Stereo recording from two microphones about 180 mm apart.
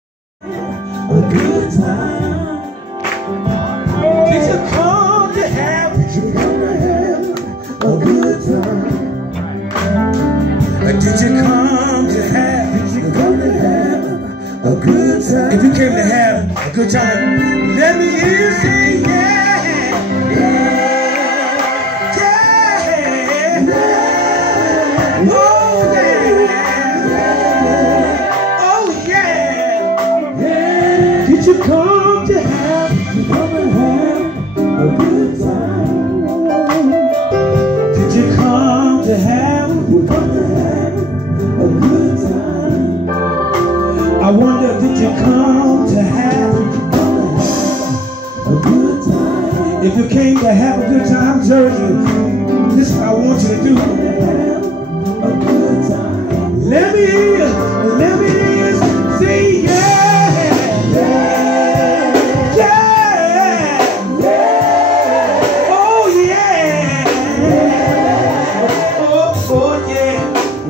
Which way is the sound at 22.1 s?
60° right (ahead or behind).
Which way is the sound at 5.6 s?
50° right (ahead or behind).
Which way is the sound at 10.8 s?
65° right (ahead or behind).